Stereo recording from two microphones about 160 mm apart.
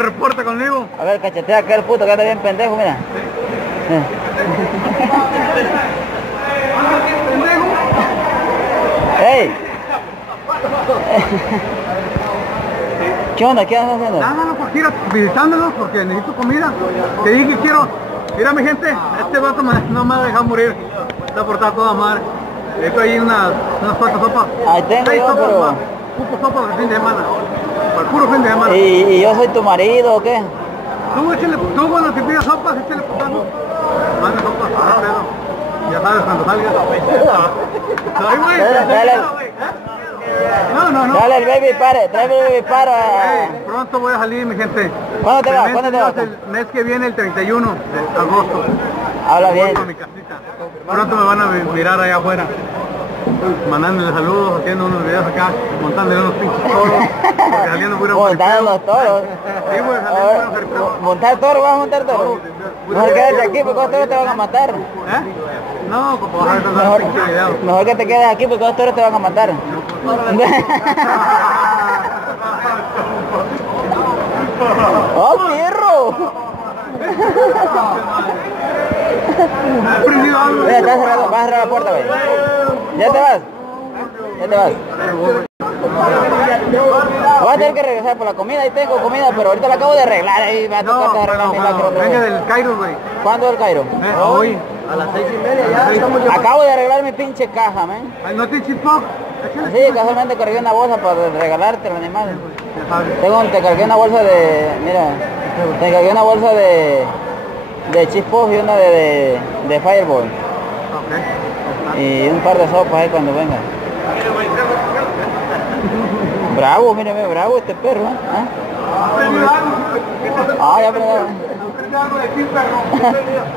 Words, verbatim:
Reporta conmigo. A ver, cachetea aquel puto que anda bien pendejo, mira. Sí. ¡Ey! ¿Qué onda? ¿Qué andas haciendo? Nada, no, pues ir visitándonos porque necesito comida. Te dije que quiero. Mira mi gente, este vato no me va a dejar morir. Está portado toda madre. Esto ahí unas, unas cuantas sopas. Ahí tengo seis yo, sopas, pero... más. Puro sopas de fin de semana. Para el puro fin de semana. ¿Y, ¿Y yo soy tu marido o qué? Tú, échale, tú cuando te pidas sopas, échale putazo. Mande sopas, ah, pero ya sabes cuando salgas. Ay, güey, dale, no, no, no. Dale el baby pare, trae el baby pare. Hey, pronto voy a salir, mi gente. ¿Cuándo te vas? ¿Cuándo te vas? El mes que viene, el treinta y uno de agosto. Habla bien. Mi casita. Pronto me van a mirar allá afuera. Mandándole saludos, haciendo unos videos acá, montándole unos pinches toros. Saliendo pura montando los toros. Sí, güey, saliendo pura. ¿Montar toro? ¿Vas a montar toro? Mejor quédate aquí porque los toros te van a matar. ¿Eh? No, pues vas a ver tantos pinches videos. Mejor que te quedes aquí porque los toros te van a matar. ¡Oh, perro! Mira, te vas a cerrar, vas a cerrar la puerta, güey. ¿Ya te vas? ¿Ya te vas? Voy a tener que regresar por la comida, ahí tengo comida, pero ahorita la acabo de arreglar, ahí va a tocar de arreglar mi lacro. Venga del Cairo, güey. ¿Cuándo del Cairo? Eh, hoy. A las seis y media ya estamos yo. Acabo de arreglar mi pinche caja, man. ¿No te chispó? Sí, casualmente cargué una bolsa para regalarte al animal. Tengo, te cargué una bolsa de, mira, te cargué una bolsa de, de chispos y una de, de, de Fireball. Okay. Y un par de sopas ahí cuando venga. Bravo, míreme, bravo este perro, ¿eh? Ah, ya aprendió.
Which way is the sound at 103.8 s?
30° right (ahead or behind).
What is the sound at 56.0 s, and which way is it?
Speech, 25° left (ahead or behind).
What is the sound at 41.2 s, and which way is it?
A man's voice, centre (ahead or behind).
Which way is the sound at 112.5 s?
5° right (ahead or behind).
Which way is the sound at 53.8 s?
25° left (ahead or behind).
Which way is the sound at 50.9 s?
Centre (ahead or behind).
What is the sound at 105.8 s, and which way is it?
Speech, 20° right (ahead or behind).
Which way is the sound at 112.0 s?
20° right (ahead or behind).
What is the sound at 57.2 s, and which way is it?
Speech, 20° right (ahead or behind).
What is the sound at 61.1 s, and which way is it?
Speech, 20° right (ahead or behind).